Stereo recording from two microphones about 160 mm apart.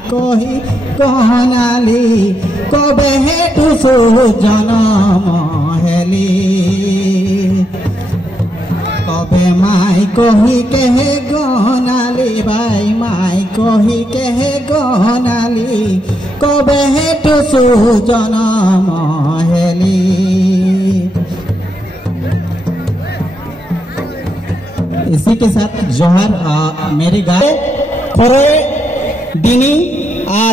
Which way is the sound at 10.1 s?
35° left (ahead or behind).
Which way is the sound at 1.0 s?
35° left (ahead or behind).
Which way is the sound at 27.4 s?
50° left (ahead or behind).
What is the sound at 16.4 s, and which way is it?
Music, 30° left (ahead or behind).